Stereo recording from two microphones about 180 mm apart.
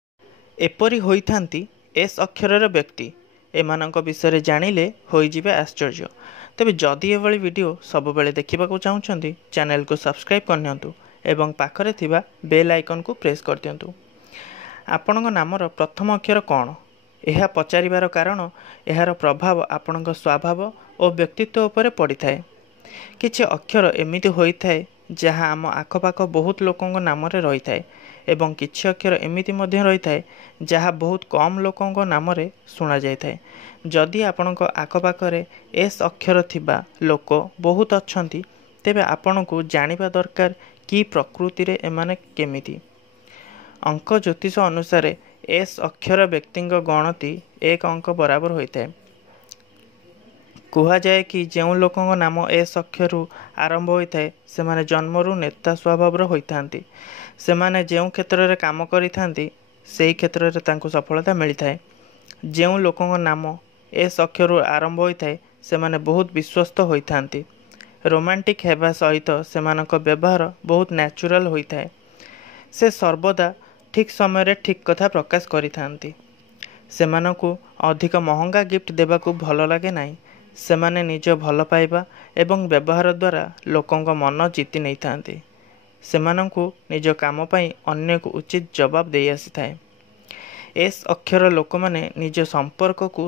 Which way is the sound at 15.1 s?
35° left (ahead or behind).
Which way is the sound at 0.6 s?
45° left (ahead or behind).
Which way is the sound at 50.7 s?
50° left (ahead or behind).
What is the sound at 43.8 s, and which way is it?
Speech, 45° left (ahead or behind).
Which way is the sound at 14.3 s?
40° left (ahead or behind).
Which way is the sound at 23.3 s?
45° left (ahead or behind).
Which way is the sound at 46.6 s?
45° left (ahead or behind).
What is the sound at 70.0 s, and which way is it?
A man's voice, 50° left (ahead or behind).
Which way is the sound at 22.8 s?
45° left (ahead or behind).